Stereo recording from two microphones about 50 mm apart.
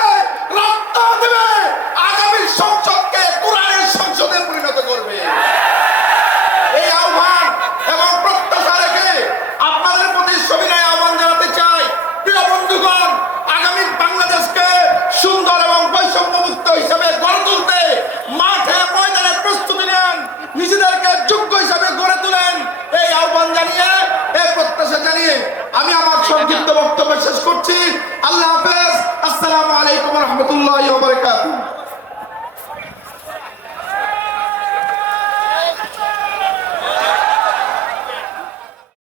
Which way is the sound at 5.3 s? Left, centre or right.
Right.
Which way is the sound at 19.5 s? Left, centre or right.
Left.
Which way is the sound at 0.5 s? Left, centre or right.
Left.